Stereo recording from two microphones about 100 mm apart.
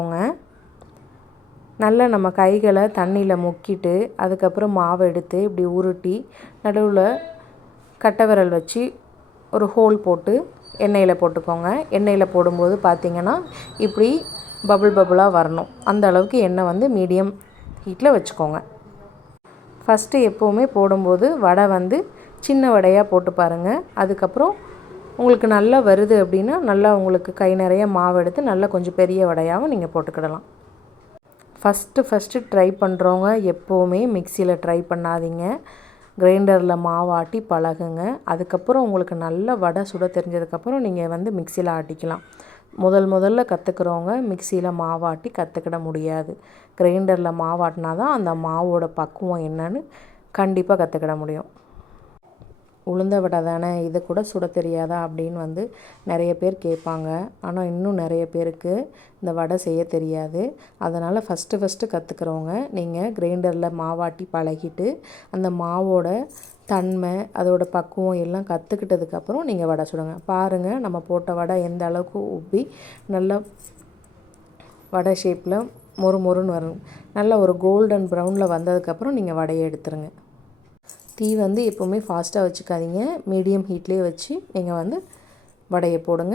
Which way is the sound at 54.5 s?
25° left (ahead or behind).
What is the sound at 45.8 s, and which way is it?
A woman's voice, 5° left (ahead or behind).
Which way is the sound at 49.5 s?
10° right (ahead or behind).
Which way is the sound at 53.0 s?
25° left (ahead or behind).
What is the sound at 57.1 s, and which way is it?
Speech, 25° left (ahead or behind).